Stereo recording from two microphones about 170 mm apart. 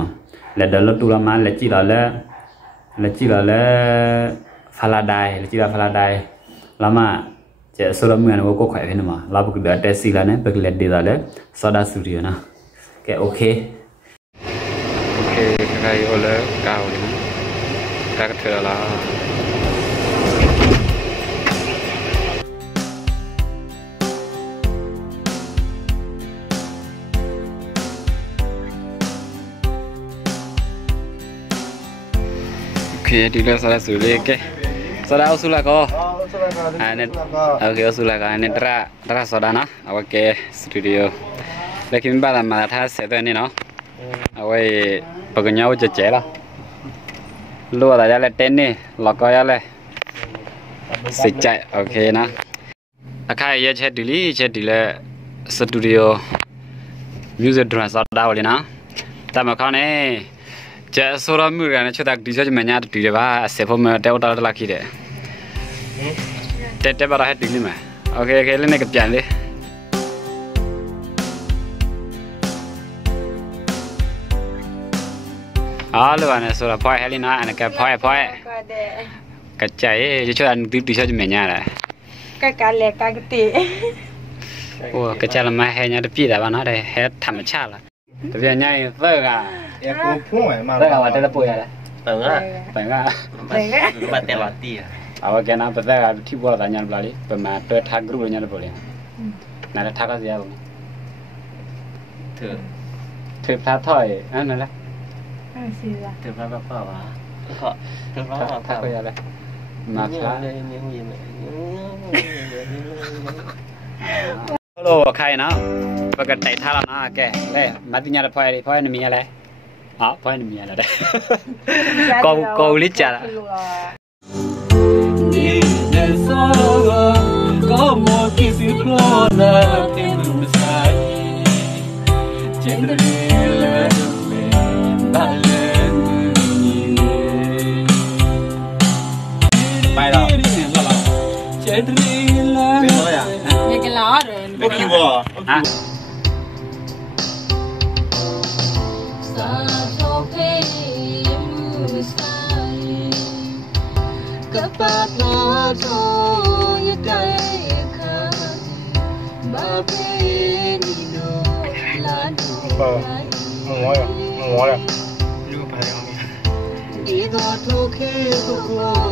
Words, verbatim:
là đợt lúc tu làm ăn là chỉ là là là chỉ là là Faraday là chỉ là Faraday làm mà chế số lượng người nó có khỏe hơn mà làm một đợt test là này bực led đi ra đấy soda studio na cái ok ok cái ô lơ cao đi các thứ là đi lên soda xử lý cái soda usul ko ane okay usul ko ane dra dra soda na awak studio lekin ba mà tha sẽ tên ni nó awai bagi nhau chơi chơi lah lua là ra tên ni lọ coi ra lên xịt chạy ok na akai ye chơi đi chơi đi le studio music dra soda vậy na ta mà con này chế số lượng người này chúng ta đi chơi mình nhà đi chơi ba sẽ phải mà đeo đeo là gì đấy tết tết bao hết đi mà ok ok lên này cập nhật đi à lúc này số là phơi hay lên à này cái phơi phơi cái trái chúng ta đi đi chơi mình nhà này cái cá lẻ cá cái tỉ ô cái trái là mai hay nhà được pi là bạn nói đây hết thảm chát là bây giờ nhảy vơ à em cũng phun vậy mà vơ à vào đây là bùi à bẩn à bẩn à bẩn à bẩn tè lọt tì à à cái nào bây giờ thì bùa là nhảy vào đi bây mà tôi thắc group nhảy vào đi này là thắc cái gì à thử thử thắc thôi anh nói là thử thắc bao bao à thử thắc thắc thắc cái gì đấy mà thắc hello khai nào và cái tay thà là nó cái đây mà tin nhà là phơi đi phơi nó miếng này à phơi nó miếng này đấy câu câu lý chả có một cái sự khó là thêm một sai trên đời là mình đã lên nhiều bài đó trên đời là cái lá rồi Thank you. Ah. Ngồi ngồi. Ngồi.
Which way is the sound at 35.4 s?
15° left (ahead or behind).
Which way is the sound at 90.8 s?
20° right (ahead or behind).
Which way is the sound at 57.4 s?
Centre (ahead or behind).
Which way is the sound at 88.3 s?
20° right (ahead or behind).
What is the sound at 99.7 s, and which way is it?
Speech, 25° right (ahead or behind).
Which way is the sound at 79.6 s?
Centre (ahead or behind).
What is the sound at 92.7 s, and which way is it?
Speech, 20° right (ahead or behind).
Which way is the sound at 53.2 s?
Centre (ahead or behind).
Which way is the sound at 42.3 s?
5° left (ahead or behind).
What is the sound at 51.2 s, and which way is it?
Speech, 15° left (ahead or behind).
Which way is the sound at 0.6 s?
15° left (ahead or behind).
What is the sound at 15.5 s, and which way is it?
Speech, 5° left (ahead or behind).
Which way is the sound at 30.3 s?
Centre (ahead or behind).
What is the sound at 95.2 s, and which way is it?
Speech, 25° right (ahead or behind).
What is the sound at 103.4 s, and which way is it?
Speech, 25° right (ahead or behind).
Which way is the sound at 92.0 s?
10° right (ahead or behind).